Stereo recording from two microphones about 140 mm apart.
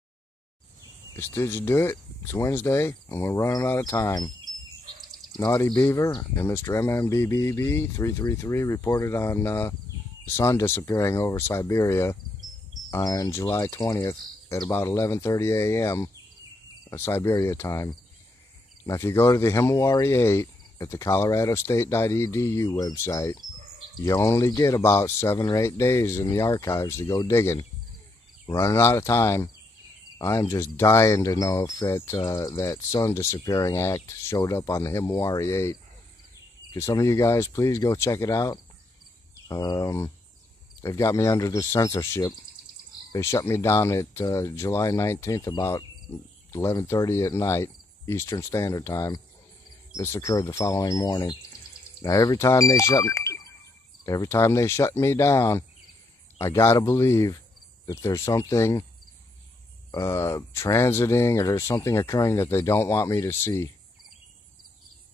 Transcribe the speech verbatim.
It's Did You Do It? It's Wednesday, and we're running out of time. Naughty Beaver and Mister M M B B B three three three reported on uh, the sun disappearing over Siberia on July twentieth at about eleven thirty A M Uh, Siberia time. Now, if you go to the Himawari eight at the Colorado State dot E D U website, you only get about seven or eight days in the archives to go digging. Running out of time. I'm just dying to know if that uh, that sun disappearing act showed up on the Himawari eight. Could some of you guys please go check it out? Um, they've got me under the censorship. They shut me down at uh, July nineteenth about eleven thirty at night, Eastern Standard Time. This occurred the following morning. Now, every time they shut me, every time they shut me down, I gotta believe that there's something uh, transiting or there's something occurring that they don't want me to see.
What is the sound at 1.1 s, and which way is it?
Speech, 20° left (ahead or behind).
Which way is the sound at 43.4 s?
20° left (ahead or behind).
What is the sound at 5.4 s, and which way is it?
Speech, 25° left (ahead or behind).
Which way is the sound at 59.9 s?
20° left (ahead or behind).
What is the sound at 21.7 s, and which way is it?
Speech, 20° left (ahead or behind).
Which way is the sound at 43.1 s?
20° left (ahead or behind).